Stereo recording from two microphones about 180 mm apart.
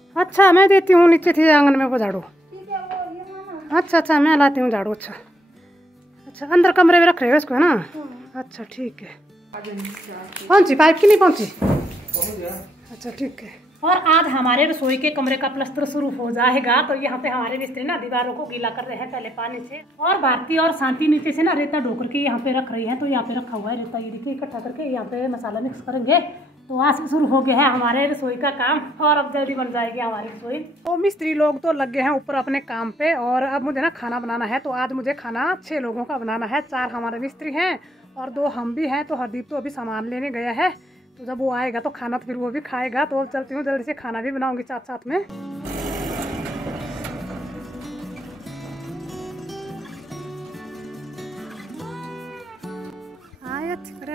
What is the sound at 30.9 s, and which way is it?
Speech, centre (ahead or behind).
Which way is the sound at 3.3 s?
Centre (ahead or behind).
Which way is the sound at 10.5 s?
5° right (ahead or behind).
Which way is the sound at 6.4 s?
10° left (ahead or behind).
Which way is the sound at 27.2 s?
20° right (ahead or behind).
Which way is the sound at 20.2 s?
10° left (ahead or behind).